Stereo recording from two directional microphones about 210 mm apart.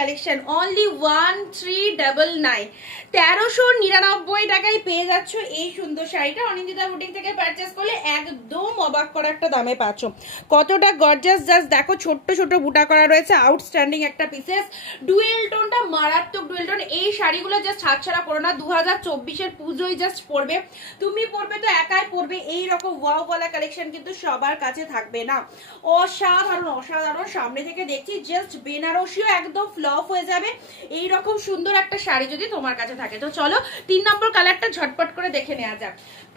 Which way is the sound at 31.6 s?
30° left (ahead or behind).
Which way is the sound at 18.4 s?
10° left (ahead or behind).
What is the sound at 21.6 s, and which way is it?
A woman's voice, 50° left (ahead or behind).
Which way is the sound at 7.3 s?
40° left (ahead or behind).